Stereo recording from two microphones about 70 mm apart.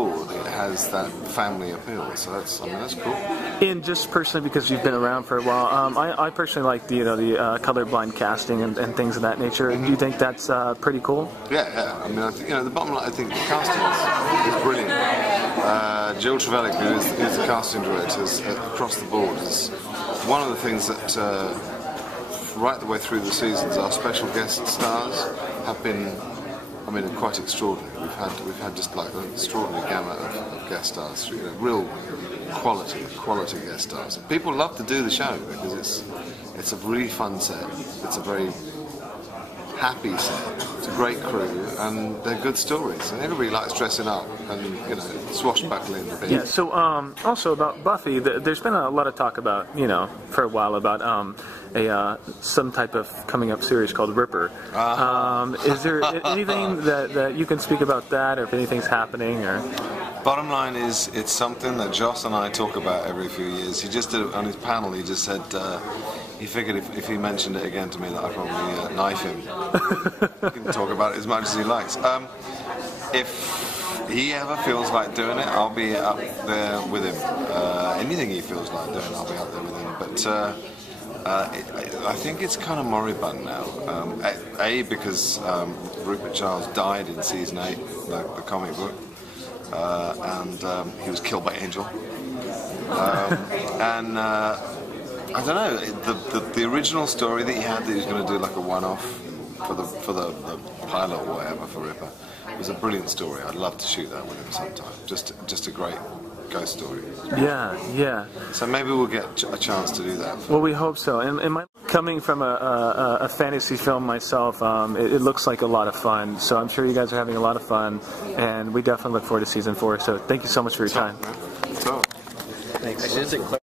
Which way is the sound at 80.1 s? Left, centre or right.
Centre.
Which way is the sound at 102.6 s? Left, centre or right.
Centre.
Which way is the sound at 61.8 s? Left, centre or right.
Centre.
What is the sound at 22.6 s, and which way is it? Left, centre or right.
A man's voice, centre.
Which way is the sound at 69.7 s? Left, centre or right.
Right.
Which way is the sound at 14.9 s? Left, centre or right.
Centre.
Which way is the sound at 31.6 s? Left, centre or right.
Centre.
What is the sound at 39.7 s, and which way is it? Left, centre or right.
A man's voice, centre.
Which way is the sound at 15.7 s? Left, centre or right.
Centre.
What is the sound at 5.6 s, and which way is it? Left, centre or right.
A man's voice, right.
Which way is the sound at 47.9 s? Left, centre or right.
Right.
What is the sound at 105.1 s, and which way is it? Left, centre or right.
Speech, centre.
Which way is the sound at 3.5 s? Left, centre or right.
Right.